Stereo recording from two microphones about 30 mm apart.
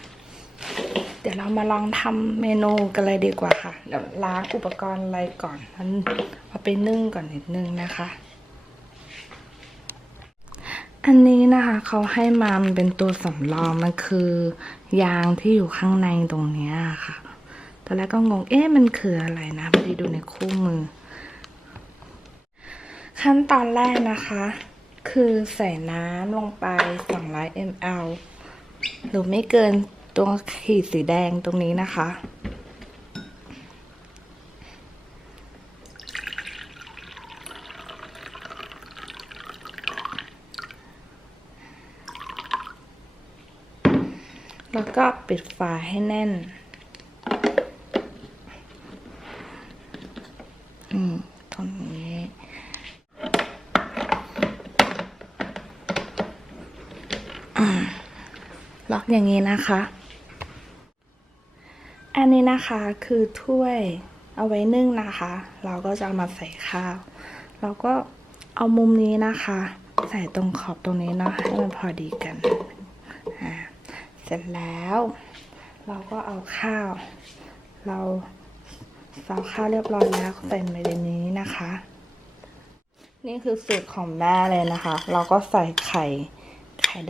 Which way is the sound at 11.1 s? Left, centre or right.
Right.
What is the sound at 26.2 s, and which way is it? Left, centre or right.
Speech, centre.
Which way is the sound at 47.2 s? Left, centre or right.
Centre.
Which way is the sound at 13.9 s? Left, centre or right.
Right.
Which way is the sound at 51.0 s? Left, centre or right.
Right.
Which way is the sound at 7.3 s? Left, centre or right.
Right.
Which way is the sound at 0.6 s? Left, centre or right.
Centre.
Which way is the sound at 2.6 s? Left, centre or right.
Centre.